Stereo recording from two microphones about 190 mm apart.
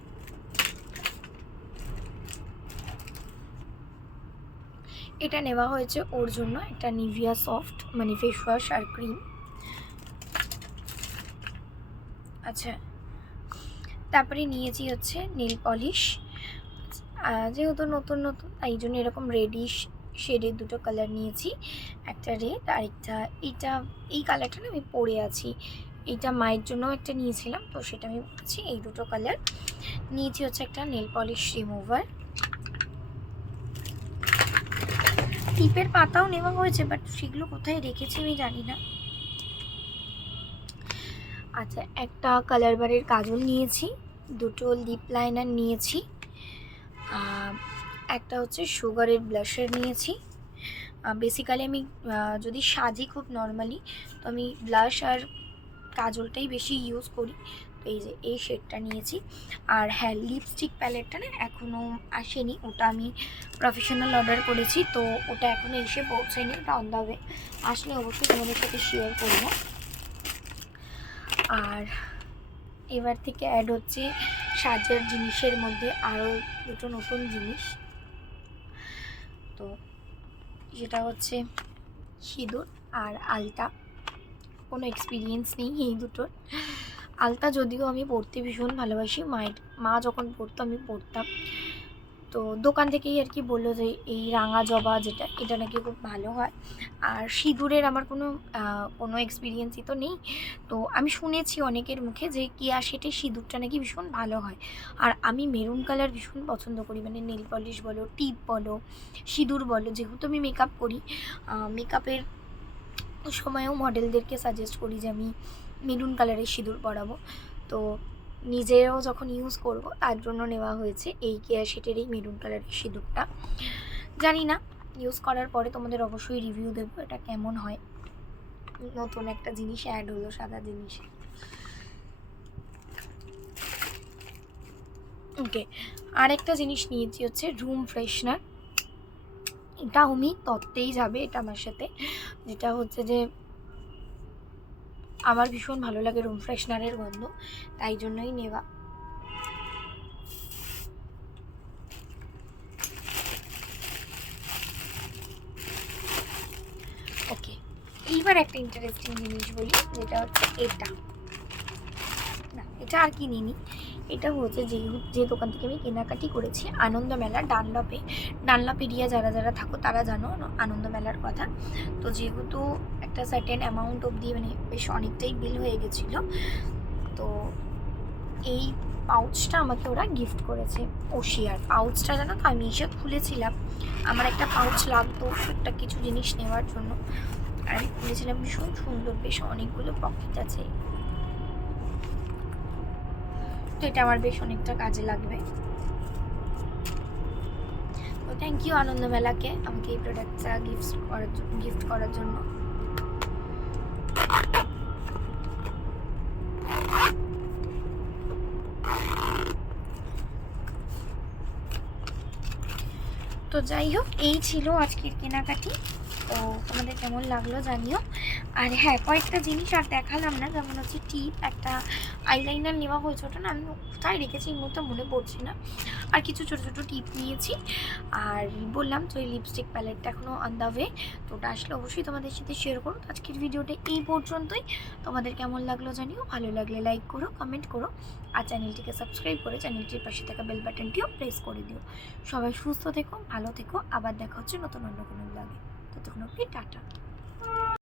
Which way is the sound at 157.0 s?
50° left (ahead or behind).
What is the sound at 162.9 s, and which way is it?
A woman's voice, centre (ahead or behind).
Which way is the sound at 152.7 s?
40° left (ahead or behind).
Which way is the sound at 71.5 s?
Centre (ahead or behind).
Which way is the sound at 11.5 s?
50° left (ahead or behind).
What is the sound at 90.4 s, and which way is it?
A woman's voice, centre (ahead or behind).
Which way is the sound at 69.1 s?
40° left (ahead or behind).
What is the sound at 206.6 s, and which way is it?
Zipper, 10° left (ahead or behind).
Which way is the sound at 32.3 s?
20° left (ahead or behind).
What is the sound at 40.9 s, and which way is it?
A woman's voice, centre (ahead or behind).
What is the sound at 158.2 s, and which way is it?
A woman's voice, 5° left (ahead or behind).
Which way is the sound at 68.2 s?
45° left (ahead or behind).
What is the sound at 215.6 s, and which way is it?
Speech, 20° left (ahead or behind).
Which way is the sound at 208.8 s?
10° left (ahead or behind).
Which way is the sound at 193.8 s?
Centre (ahead or behind).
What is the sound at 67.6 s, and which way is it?
Speech, 20° left (ahead or behind).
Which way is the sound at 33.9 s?
50° left (ahead or behind).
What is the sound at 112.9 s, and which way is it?
A woman's voice, centre (ahead or behind).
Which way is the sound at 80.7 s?
5° left (ahead or behind).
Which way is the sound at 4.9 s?
Centre (ahead or behind).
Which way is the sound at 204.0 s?
10° left (ahead or behind).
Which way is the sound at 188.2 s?
Centre (ahead or behind).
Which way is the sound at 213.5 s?
Centre (ahead or behind).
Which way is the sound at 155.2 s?
40° left (ahead or behind).